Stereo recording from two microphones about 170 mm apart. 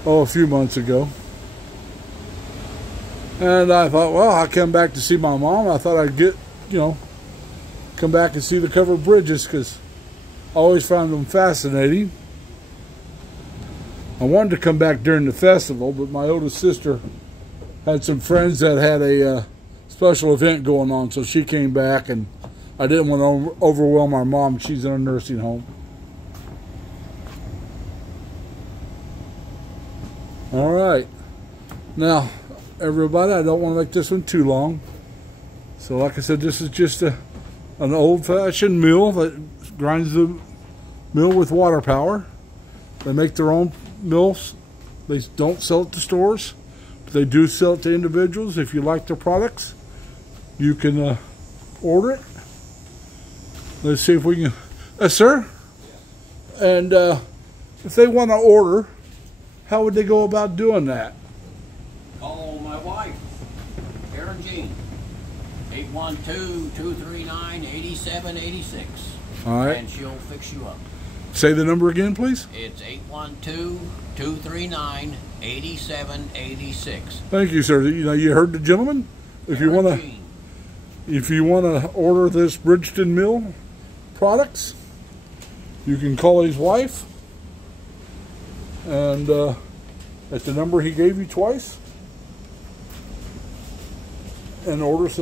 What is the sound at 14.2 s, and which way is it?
Speech, 10° right (ahead or behind).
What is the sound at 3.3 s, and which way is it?
Speech, 10° right (ahead or behind).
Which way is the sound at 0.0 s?
20° right (ahead or behind).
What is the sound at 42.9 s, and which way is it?
Speech, 25° left (ahead or behind).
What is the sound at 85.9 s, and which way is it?
Speech, centre (ahead or behind).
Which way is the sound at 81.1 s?
5° right (ahead or behind).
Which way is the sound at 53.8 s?
10° left (ahead or behind).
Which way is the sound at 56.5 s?
30° right (ahead or behind).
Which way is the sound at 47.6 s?
20° left (ahead or behind).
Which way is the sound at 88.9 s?
5° right (ahead or behind).